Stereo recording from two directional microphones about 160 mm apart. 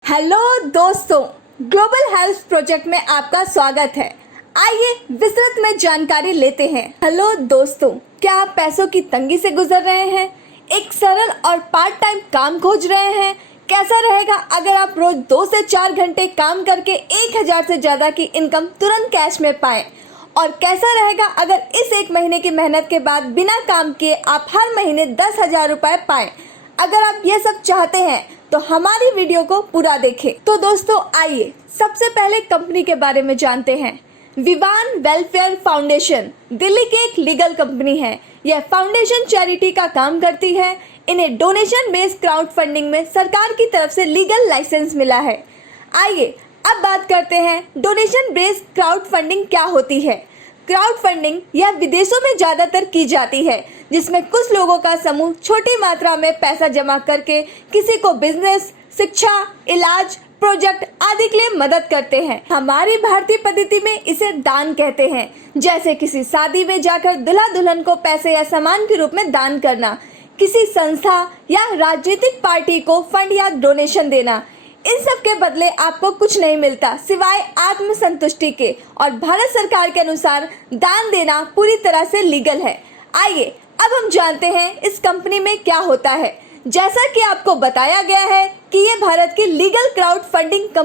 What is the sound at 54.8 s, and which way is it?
A woman's voice, 15° right (ahead or behind).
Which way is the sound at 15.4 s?
15° right (ahead or behind).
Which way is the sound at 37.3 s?
20° right (ahead or behind).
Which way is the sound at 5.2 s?
30° right (ahead or behind).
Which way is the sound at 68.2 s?
15° right (ahead or behind).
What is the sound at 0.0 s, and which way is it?
A woman's voice, 35° right (ahead or behind).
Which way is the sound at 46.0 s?
15° right (ahead or behind).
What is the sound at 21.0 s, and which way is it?
A woman's voice, 25° right (ahead or behind).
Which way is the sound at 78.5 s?
20° right (ahead or behind).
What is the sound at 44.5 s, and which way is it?
A woman's voice, 25° right (ahead or behind).